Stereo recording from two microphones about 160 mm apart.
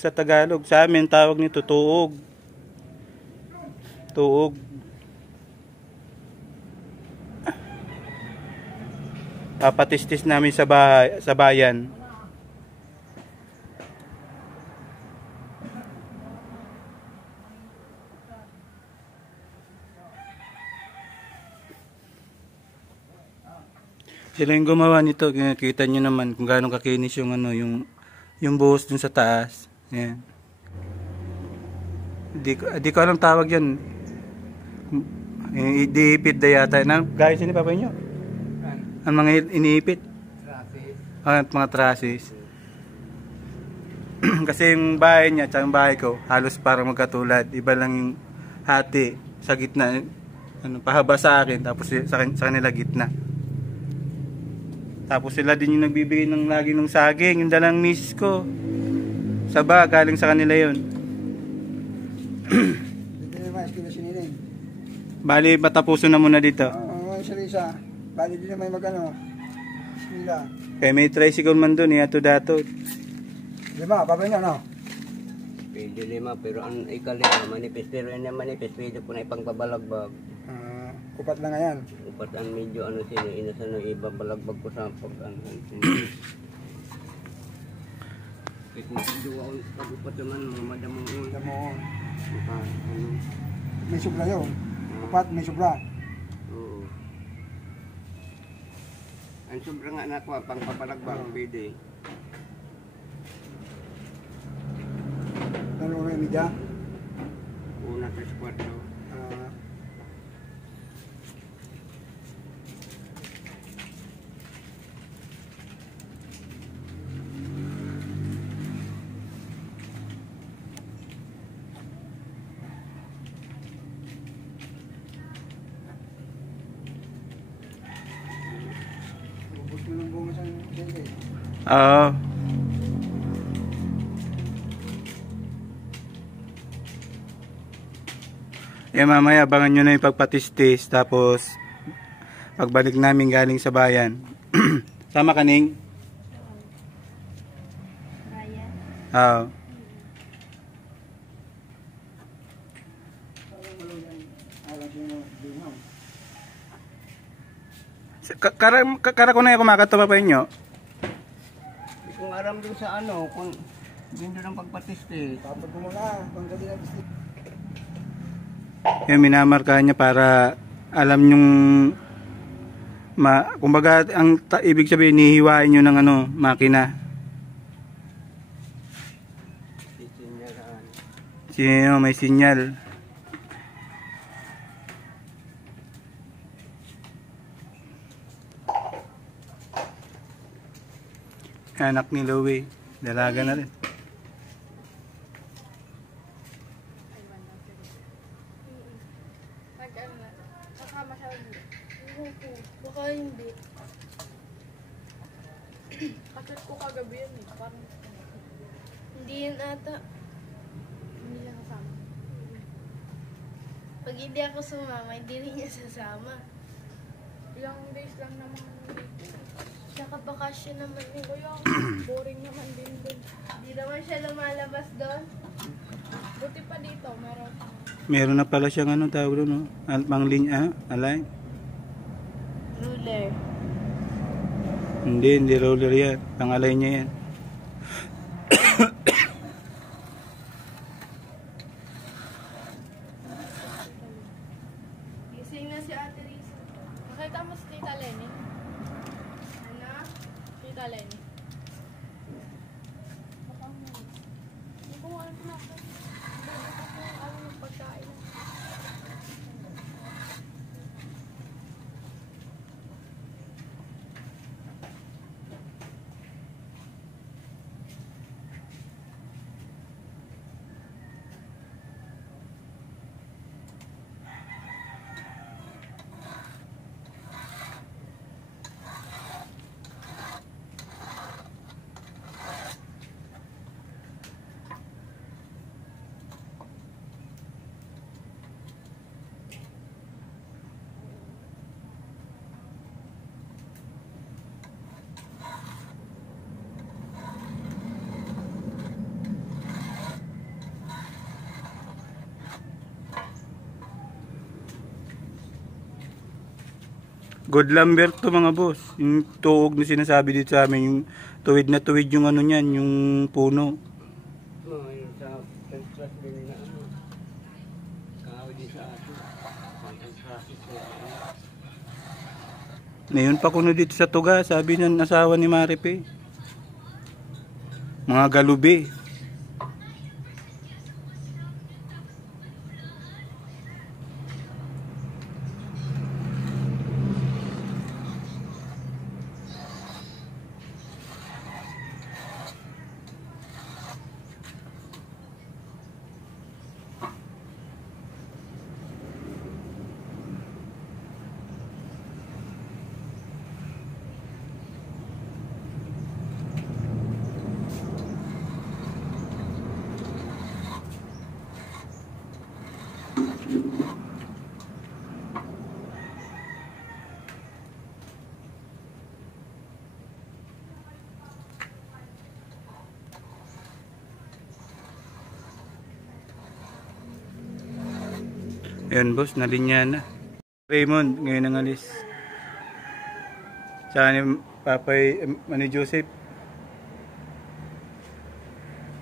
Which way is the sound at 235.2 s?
35° left (ahead or behind).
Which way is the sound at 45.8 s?
25° left (ahead or behind).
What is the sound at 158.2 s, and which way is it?
A man's voice, 20° left (ahead or behind).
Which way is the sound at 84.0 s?
20° left (ahead or behind).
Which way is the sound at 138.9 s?
10° left (ahead or behind).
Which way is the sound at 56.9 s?
5° left (ahead or behind).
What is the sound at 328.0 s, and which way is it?
A man's voice, 35° left (ahead or behind).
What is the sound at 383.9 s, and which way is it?
Speech, centre (ahead or behind).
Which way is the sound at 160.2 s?
20° left (ahead or behind).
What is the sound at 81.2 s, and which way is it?
Speech, 5° right (ahead or behind).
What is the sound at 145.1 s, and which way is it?
Speech, 30° left (ahead or behind).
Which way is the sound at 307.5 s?
10° left (ahead or behind).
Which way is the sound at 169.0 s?
25° left (ahead or behind).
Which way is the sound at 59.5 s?
5° left (ahead or behind).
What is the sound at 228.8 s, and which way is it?
A man's voice, 30° left (ahead or behind).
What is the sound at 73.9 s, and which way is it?
Speech, 20° right (ahead or behind).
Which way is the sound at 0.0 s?
15° left (ahead or behind).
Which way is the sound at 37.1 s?
10° right (ahead or behind).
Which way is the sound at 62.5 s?
15° left (ahead or behind).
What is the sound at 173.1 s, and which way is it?
A man's voice, 20° left (ahead or behind).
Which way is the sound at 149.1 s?
20° left (ahead or behind).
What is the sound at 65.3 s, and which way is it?
A man's voice, 30° left (ahead or behind).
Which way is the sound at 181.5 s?
15° left (ahead or behind).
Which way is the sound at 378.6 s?
35° left (ahead or behind).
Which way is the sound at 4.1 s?
Centre (ahead or behind).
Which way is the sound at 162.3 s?
5° left (ahead or behind).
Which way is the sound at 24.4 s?
35° left (ahead or behind).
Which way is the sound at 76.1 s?
35° left (ahead or behind).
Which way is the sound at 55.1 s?
Centre (ahead or behind).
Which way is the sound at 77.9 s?
5° right (ahead or behind).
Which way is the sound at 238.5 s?
40° left (ahead or behind).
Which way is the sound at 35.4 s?
20° left (ahead or behind).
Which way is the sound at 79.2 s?
10° left (ahead or behind).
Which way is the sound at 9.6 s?
5° left (ahead or behind).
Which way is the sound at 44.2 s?
10° left (ahead or behind).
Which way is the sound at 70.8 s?
25° left (ahead or behind).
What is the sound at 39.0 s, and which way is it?
A man's voice, 10° left (ahead or behind).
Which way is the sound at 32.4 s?
15° left (ahead or behind).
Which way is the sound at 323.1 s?
25° left (ahead or behind).